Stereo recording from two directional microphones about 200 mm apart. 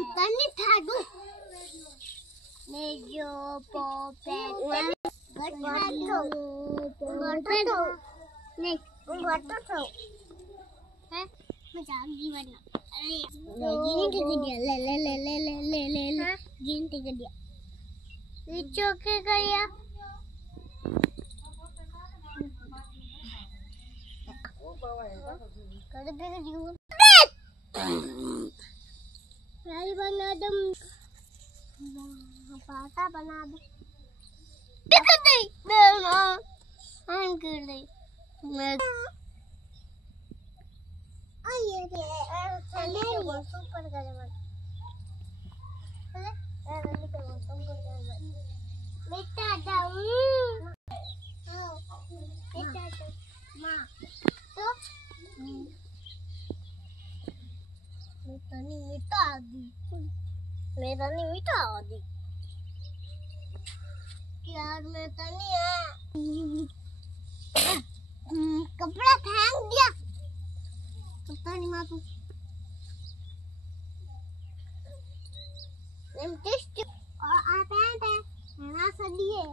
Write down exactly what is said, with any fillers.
Tani thadu. Nejo popetas. Potato. Potato. Ne. Potato. Hah? Macam gimana? Gini juga dia. Le le le le le le le le. Gini juga dia. Lucu ke kaya? Kada bega jiwa. Lari bana dum. Pata bana dum. Bega dei. Bega. I'm good dei. मैं आये रे चले वो super गरम चले ऐसे तो वो सुपर गरम बेटा दाऊ बेटा तो मां तो बेटा नहीं बेटा दी मेरा नहीं बेटा दी यार मैं तो नहीं है कपड़ा फेंक दिया पता नहीं माँ तू और आप हैं हैं ना सदी है।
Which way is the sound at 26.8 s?
Centre (ahead or behind).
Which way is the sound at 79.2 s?
20° right (ahead or behind).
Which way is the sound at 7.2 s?
5° right (ahead or behind).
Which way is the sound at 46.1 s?
5° left (ahead or behind).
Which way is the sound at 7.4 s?
Centre (ahead or behind).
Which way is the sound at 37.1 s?
10° left (ahead or behind).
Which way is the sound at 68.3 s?
Centre (ahead or behind).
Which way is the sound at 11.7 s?
25° right (ahead or behind).